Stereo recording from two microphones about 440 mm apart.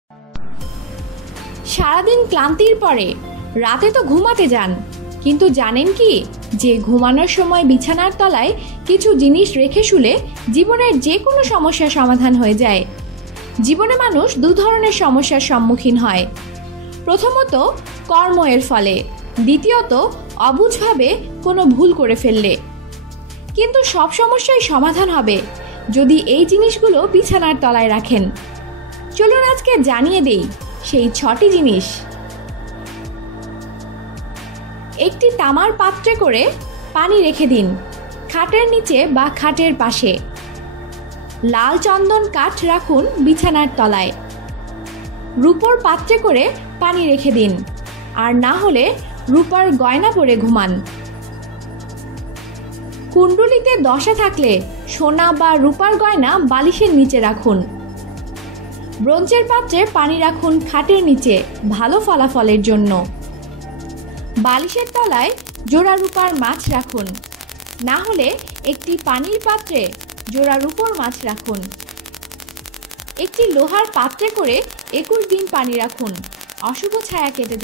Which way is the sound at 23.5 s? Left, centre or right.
Centre.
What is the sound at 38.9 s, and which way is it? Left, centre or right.
A woman's voice, centre.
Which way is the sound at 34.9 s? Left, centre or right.
Centre.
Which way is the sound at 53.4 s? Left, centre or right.
Centre.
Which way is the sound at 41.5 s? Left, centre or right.
Centre.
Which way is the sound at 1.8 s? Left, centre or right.
Centre.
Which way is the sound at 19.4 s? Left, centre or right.
Centre.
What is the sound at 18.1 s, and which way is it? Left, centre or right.
Speech, centre.